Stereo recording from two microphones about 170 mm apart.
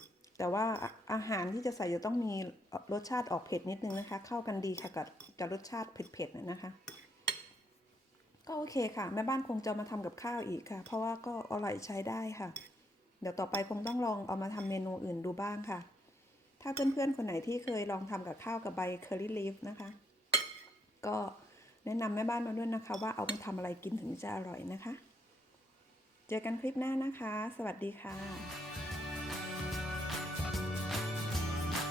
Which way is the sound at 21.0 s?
15° left (ahead or behind).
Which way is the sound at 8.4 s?
20° left (ahead or behind).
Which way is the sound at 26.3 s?
15° left (ahead or behind).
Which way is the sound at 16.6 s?
15° left (ahead or behind).